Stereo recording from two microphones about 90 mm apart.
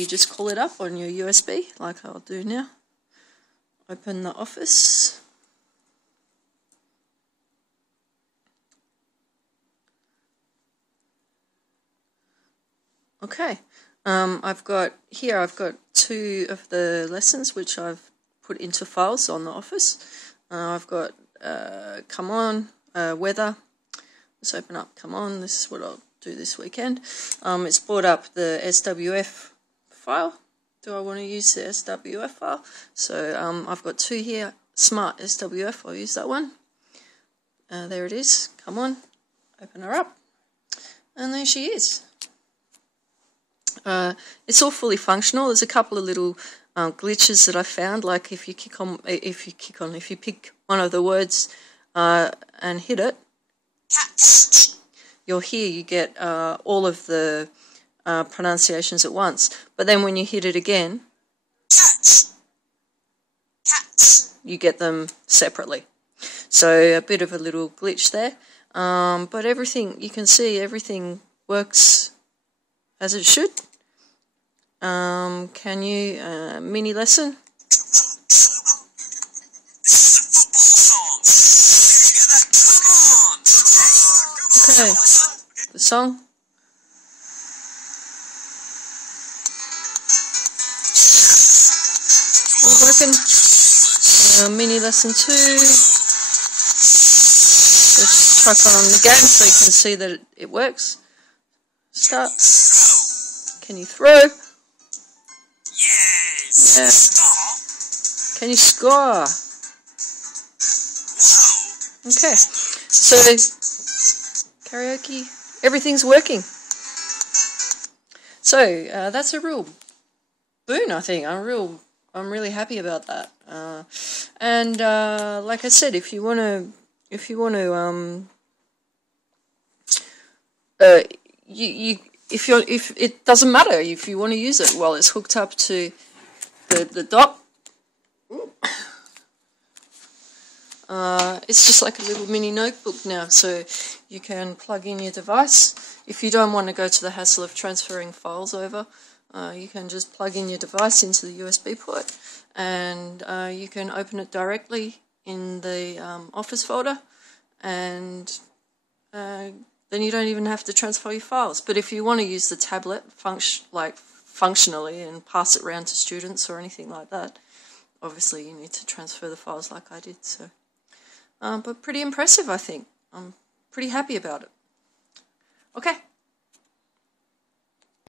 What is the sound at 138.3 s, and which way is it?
Cough, centre (ahead or behind).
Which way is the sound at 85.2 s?
Centre (ahead or behind).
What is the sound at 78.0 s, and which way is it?
Music, 30° left (ahead or behind).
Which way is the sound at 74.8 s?
15° right (ahead or behind).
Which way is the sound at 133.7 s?
5° right (ahead or behind).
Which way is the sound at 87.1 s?
5° right (ahead or behind).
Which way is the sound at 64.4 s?
10° right (ahead or behind).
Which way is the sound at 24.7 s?
5° right (ahead or behind).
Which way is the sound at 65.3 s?
10° right (ahead or behind).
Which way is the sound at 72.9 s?
10° right (ahead or behind).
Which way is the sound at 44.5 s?
5° right (ahead or behind).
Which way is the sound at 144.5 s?
25° right (ahead or behind).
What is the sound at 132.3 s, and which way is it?
Speech, 20° right (ahead or behind).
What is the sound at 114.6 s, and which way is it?
Speech, 5° right (ahead or behind).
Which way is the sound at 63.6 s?
Centre (ahead or behind).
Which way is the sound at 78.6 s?
5° right (ahead or behind).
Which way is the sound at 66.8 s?
10° right (ahead or behind).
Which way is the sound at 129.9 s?
10° right (ahead or behind).